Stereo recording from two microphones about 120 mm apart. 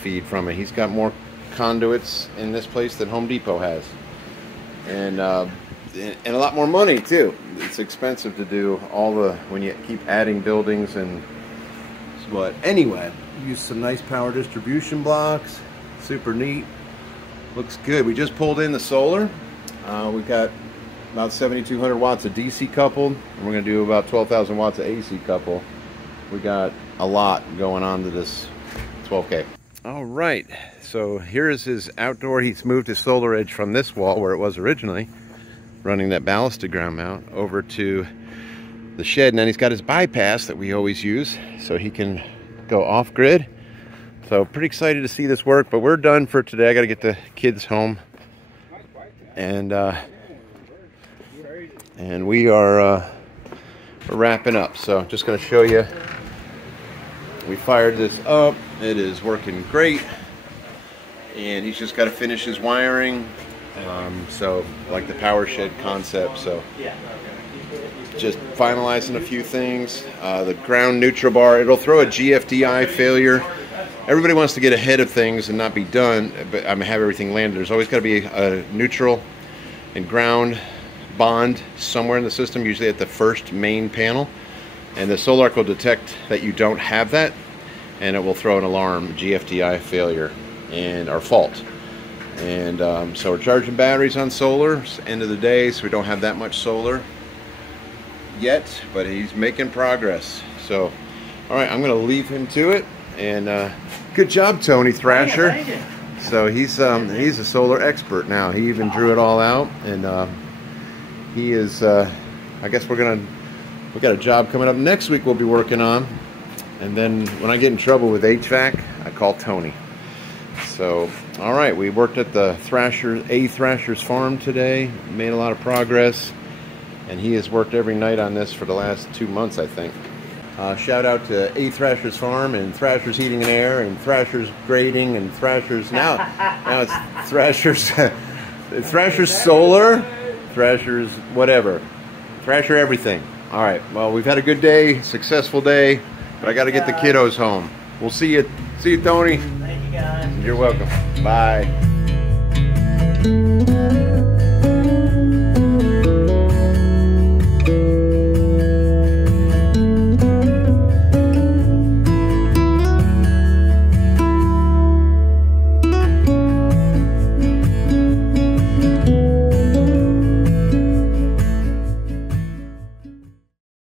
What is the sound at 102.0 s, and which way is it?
Speech, 30° left (ahead or behind).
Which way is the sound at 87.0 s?
5° right (ahead or behind).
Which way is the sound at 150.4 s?
5° left (ahead or behind).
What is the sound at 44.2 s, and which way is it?
Speech, 15° left (ahead or behind).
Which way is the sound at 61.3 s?
Centre (ahead or behind).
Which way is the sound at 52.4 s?
30° right (ahead or behind).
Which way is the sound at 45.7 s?
5° left (ahead or behind).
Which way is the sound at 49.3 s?
10° left (ahead or behind).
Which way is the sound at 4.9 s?
10° right (ahead or behind).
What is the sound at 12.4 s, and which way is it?
Speech, 10° left (ahead or behind).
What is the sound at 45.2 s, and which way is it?
Speech, 20° left (ahead or behind).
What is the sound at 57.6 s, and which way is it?
Speech, 15° left (ahead or behind).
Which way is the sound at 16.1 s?
15° left (ahead or behind).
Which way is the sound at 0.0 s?
15° right (ahead or behind).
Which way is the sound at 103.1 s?
5° left (ahead or behind).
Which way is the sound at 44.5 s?
Centre (ahead or behind).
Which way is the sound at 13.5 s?
20° left (ahead or behind).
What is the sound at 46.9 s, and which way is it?
Speech, 10° right (ahead or behind).